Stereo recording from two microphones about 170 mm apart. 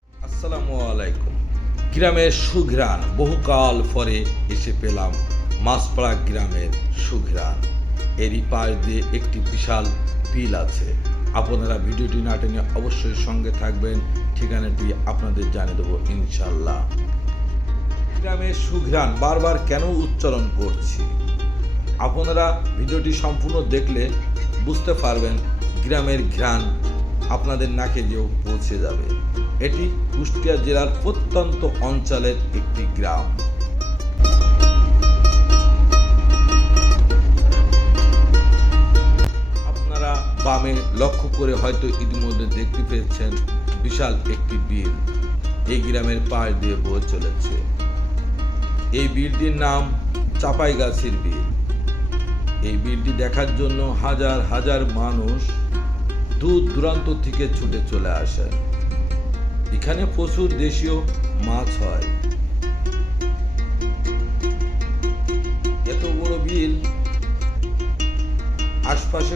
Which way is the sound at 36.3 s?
25° right (ahead or behind).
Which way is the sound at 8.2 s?
10° left (ahead or behind).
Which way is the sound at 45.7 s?
10° left (ahead or behind).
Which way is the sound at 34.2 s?
35° right (ahead or behind).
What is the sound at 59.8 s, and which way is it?
Speech, 10° left (ahead or behind).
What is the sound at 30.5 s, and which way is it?
Speech, 15° left (ahead or behind).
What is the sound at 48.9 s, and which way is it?
Speech, 10° left (ahead or behind).